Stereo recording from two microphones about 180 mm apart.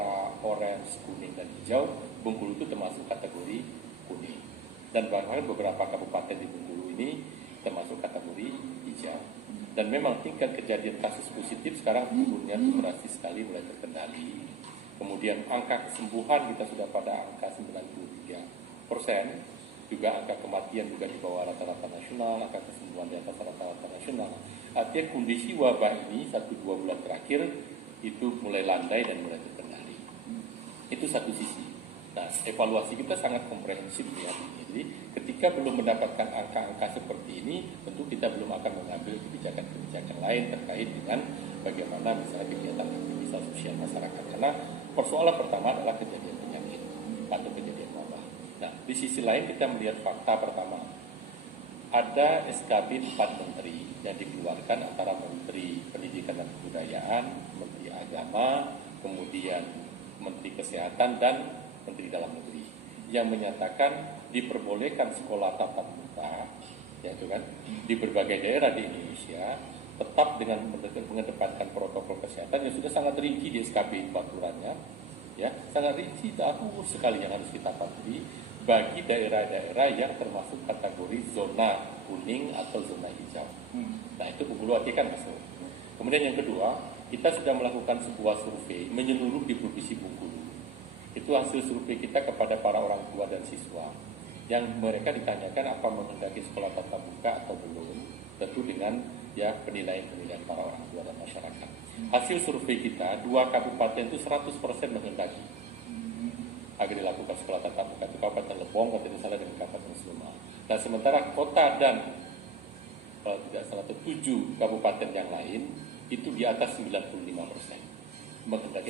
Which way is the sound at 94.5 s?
40° right (ahead or behind).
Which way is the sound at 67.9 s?
40° right (ahead or behind).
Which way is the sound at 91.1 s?
40° right (ahead or behind).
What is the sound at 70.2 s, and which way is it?
A man's voice, 40° right (ahead or behind).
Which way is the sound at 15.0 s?
40° right (ahead or behind).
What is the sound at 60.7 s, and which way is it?
A man's voice, 40° right (ahead or behind).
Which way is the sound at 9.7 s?
40° right (ahead or behind).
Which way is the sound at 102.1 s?
40° right (ahead or behind).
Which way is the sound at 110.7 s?
40° right (ahead or behind).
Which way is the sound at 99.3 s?
40° right (ahead or behind).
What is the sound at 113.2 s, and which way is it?
A man's voice, 40° right (ahead or behind).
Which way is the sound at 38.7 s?
40° right (ahead or behind).